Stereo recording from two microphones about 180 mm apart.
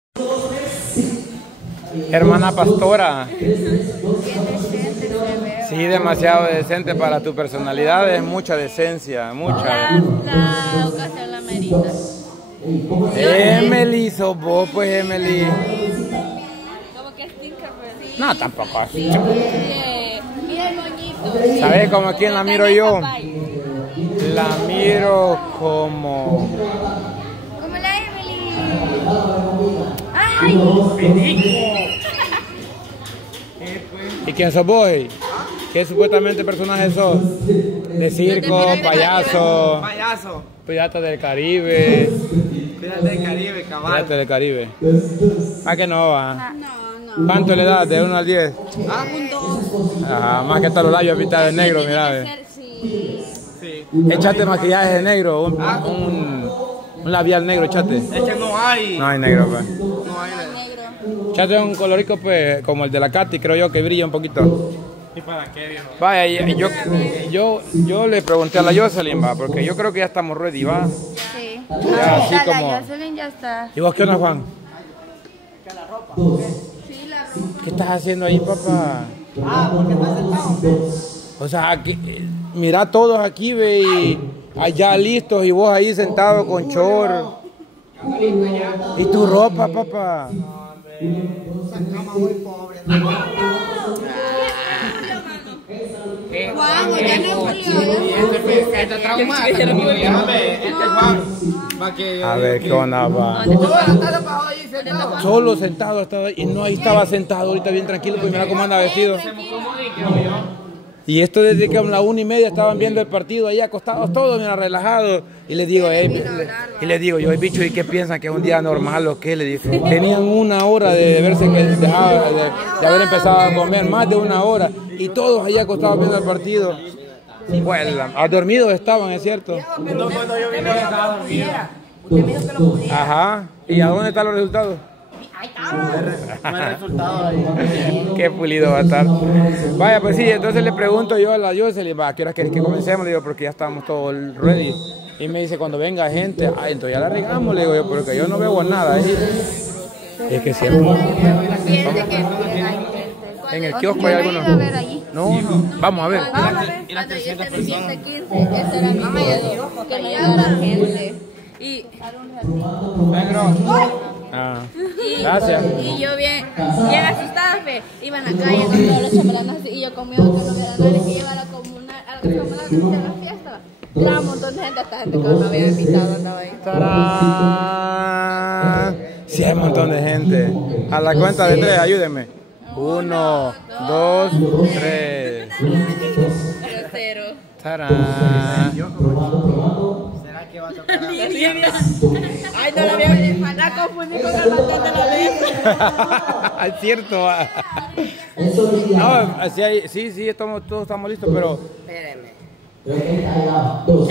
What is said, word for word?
Hermana pastora. Sí, demasiado decente para tu personalidad, es mucha decencia, mucha. La, la ocasión la merita. Emily, sos vos pues, Emily. Como que es Tinkerbell. No, tampoco así. Mira el moñito. ¿Sabes como a quién la miro yo? La miro como... Como la Emily. ¡Ay! ¿Y quién sos vos? ¿Qué supuestamente personaje sos? De circo, payaso. Payaso. Pirata del Caribe. Pirata del Caribe, cabal. Pirata del Caribe. ¿A qué no va? No, no. ¿Cuánto le das? ¿De uno al diez? Ah, un dos. Ajá, más que estar los labios pintados de negro, mirá. Sí. Sí. Échate maquillaje de negro, un, ah, un, un labial negro, échate. Es que no hay. No hay negro, pues. No hay negro. Échate un colorico, pues, como el de la Katy, creo yo, que brilla un poquito. ¿Y para qué, viejo? Vaya, yo, yo, yo le pregunté a la Jocelyn, va, porque yo creo que ya estamos ready, va. Sí. Ya, así la como... Jocelyn ya está. ¿Y vos qué onda, Juan? Que la ropa. Sí, la ropa. ¿Qué estás haciendo ahí, papá? Ah, porque estás sentado. O sea, aquí, mira todos aquí, ve, y allá listos, y vos ahí sentado con chor. ¿Y tu ropa, papá? Sacamos muy pobre. Juan, ya no Julio. Este trauma. Este Juan. A ver, ¿qué onda, va? Solo sentado estaba ahí. Y no, ahí estaba sentado ahorita bien tranquilo, pues mira cómo anda vestido. Y esto desde que a la una y media estaban viendo el partido ahí acostados todos, mira, relajados. Y les digo, hey, le, y les digo yo, bicho, ¿y qué piensan? ¿Que es un día normal o qué? Le digo, tenían una hora de verse que dejaba, de, de haber empezado a comer, más de una hora. Y todos ahí acostados viendo el partido. Bueno, dormidos estaban, es cierto. No, cuando yo vine estaba dormido. Usted me dijo que lo pudiera. Ajá. ¿Y a dónde están los resultados? Ahí está. No hay resultado ahí. Qué pulido va a estar. Vaya, pues sí, entonces le pregunto yo a la Jocelyn, va, ¿a qué hora querés que comencemos? Le digo, porque ya estamos todos ready. Y me dice, cuando venga gente, ah, entonces ya la regamos, le digo yo, porque yo no veo nada ahí. Es que siempre. En el kiosco hay algunos. No, vamos a ver. Vamos a ver. Y las trescientas personas. Esa era mi hijo, que me iba a dar gente. Y ah, gracias. Y yo bien, bien asustada, fe. Iba en la calle con todos los chambelanos y yo conmigo que no era nada, que iba a la comuna, a la comuna que hacía la fiesta. Era un montón de gente, hasta gente que no había invitado andaba ahí. ¡Tarán! Sí, hay un montón de gente. A la cuenta de tres, ayúdenme. Uno, dos, tres. Cero. ¡Tarán! ¿Será que va a tocar a Lidia? Ay, no la veo. La confundí con el batón de la mesa. Es cierto. No, así hay, sí, sí, estamos, todos estamos listos, pero... Espérenme.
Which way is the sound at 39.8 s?
15° left (ahead or behind).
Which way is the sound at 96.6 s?
40° left (ahead or behind).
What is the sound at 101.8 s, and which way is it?
A man's voice, 30° left (ahead or behind).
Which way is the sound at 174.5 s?
15° left (ahead or behind).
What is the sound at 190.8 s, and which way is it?
Speech, 80° left.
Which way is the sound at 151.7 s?
75° left (ahead or behind).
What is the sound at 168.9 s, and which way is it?
A man's voice, 30° left (ahead or behind).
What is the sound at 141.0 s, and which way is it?
Speech, 30° left (ahead or behind).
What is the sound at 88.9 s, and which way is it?
Speech, 20° left (ahead or behind).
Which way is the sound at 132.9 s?
20° left (ahead or behind).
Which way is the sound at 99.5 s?
90° left.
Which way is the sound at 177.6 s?
5° right (ahead or behind).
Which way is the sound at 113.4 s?
30° left (ahead or behind).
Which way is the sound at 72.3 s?
15° right (ahead or behind).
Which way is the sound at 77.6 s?
30° left (ahead or behind).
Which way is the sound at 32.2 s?
45° right (ahead or behind).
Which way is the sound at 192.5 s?
55° left (ahead or behind).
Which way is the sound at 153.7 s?
5° right (ahead or behind).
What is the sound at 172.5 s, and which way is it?
A man's voice, 20° left (ahead or behind).